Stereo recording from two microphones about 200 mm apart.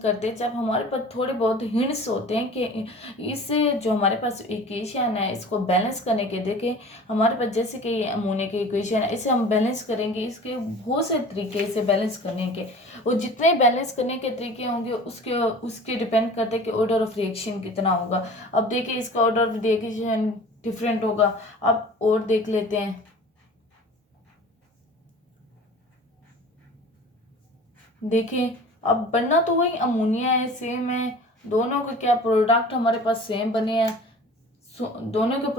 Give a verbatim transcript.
करते हैं जब हमारे पास थोड़े बहुत हिंट्स होते हैं कि इस जो हमारे पास इक्वेशन है इसको बैलेंस करने के, देखें हमारे पास जैसे कि ये अमोनिया की इक्वेशन है, इसे हम बैलेंस करेंगे, इसके बहुत से तरीके इसे बैलेंस करने के, और जितने बैलेंस करने के तरीके होंगे उसके उसके डिपेंड करते हैं कि ऑर्डर ऑफ रिएक्शन कितना होगा। अब देखिए इसका ऑर्डर ऑफ रिएक्शन डिफरेंट होगा। अब और देख लेते हैं, देखिए अब बनना तो वही अमोनिया है, सेम है, दोनों के क्या प्रोडक्ट हमारे पास सेम बने हैं, दोनों के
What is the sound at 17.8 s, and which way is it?
Speech, 35° left (ahead or behind).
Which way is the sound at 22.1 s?
35° left (ahead or behind).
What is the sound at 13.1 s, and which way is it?
A woman's voice, 35° left (ahead or behind).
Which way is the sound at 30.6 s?
35° left (ahead or behind).